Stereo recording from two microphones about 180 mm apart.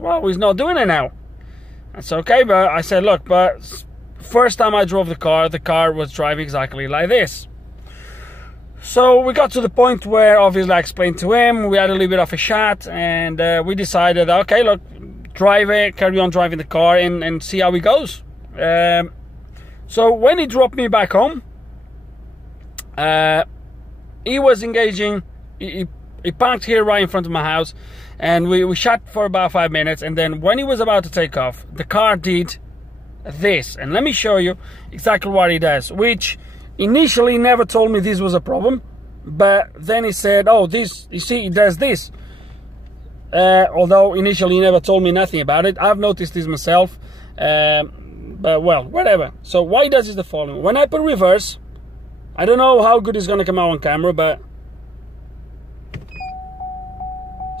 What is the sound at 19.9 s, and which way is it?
Speech, 10° left (ahead or behind).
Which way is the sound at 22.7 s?
10° left (ahead or behind).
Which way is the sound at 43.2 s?
25° right (ahead or behind).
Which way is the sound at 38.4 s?
20° right (ahead or behind).